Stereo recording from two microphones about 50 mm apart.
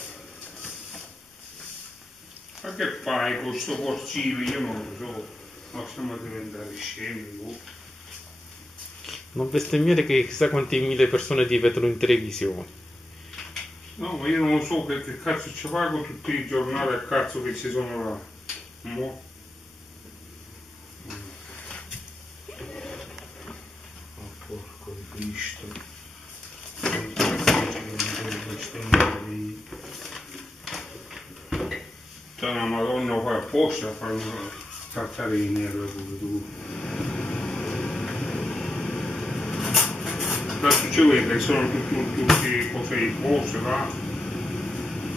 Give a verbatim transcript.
Ma che fai con sto porcino? Io non lo so, ma stiamo a diventare scemi. Non bestemmiare che chissà quante mille persone ti vedono in televisione. No, ma io non lo so che, che cazzo ci pago tutti i giornali a cazzo che ci sono là. Mo? Oh, porco di Cristo. Cioè la Madonna fa apposta a farmi trattare i nervi pure tu. Adesso ci vede che sono tutti, tutti cose di cose là.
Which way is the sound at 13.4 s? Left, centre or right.
Centre.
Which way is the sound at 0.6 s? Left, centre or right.
Centre.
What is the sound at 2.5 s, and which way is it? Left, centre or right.
Speech, centre.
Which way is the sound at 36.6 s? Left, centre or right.
Centre.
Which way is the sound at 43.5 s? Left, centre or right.
Centre.